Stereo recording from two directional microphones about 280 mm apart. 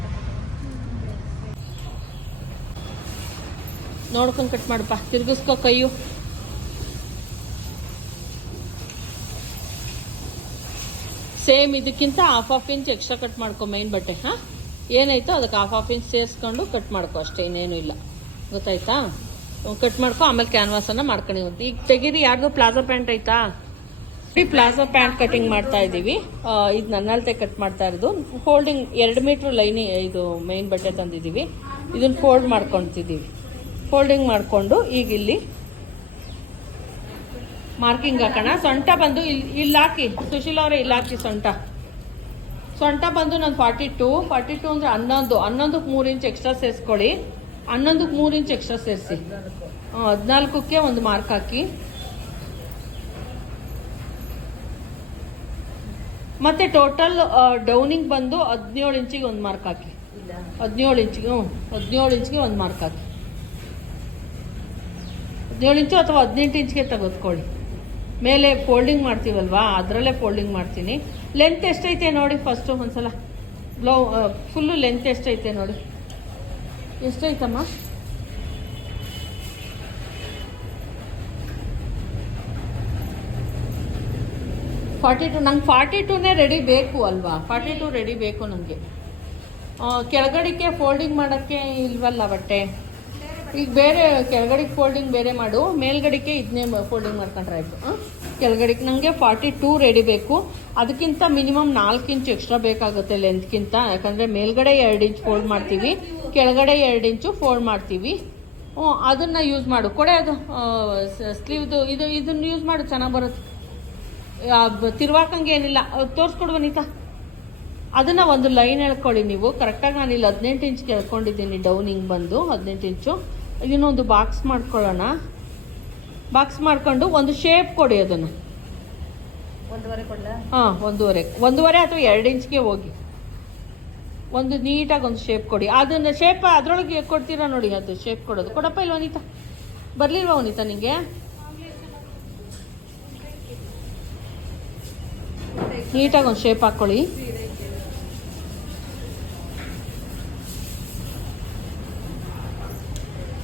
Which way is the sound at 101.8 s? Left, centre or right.
Left.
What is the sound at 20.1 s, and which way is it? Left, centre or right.
Speech, centre.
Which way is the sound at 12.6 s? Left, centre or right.
Left.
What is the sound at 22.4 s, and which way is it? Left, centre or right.
A woman's voice, centre.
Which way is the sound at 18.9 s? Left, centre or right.
Centre.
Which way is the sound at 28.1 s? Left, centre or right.
Right.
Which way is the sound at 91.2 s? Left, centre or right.
Right.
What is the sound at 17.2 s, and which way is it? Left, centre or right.
Speech, centre.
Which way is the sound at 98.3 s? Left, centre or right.
Left.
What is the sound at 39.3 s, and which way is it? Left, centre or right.
A woman's voice, right.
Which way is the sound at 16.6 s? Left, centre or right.
Left.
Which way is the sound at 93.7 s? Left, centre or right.
Right.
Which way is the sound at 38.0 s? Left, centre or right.
Centre.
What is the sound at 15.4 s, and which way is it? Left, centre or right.
A woman's voice, left.